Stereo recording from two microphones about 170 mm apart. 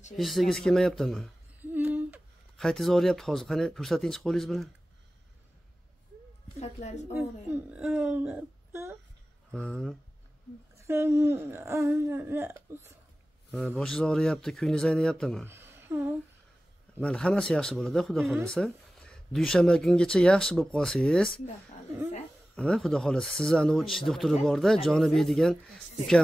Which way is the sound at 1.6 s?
10° right (ahead or behind).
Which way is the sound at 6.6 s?
40° left (ahead or behind).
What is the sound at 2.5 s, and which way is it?
Speech, 5° left (ahead or behind).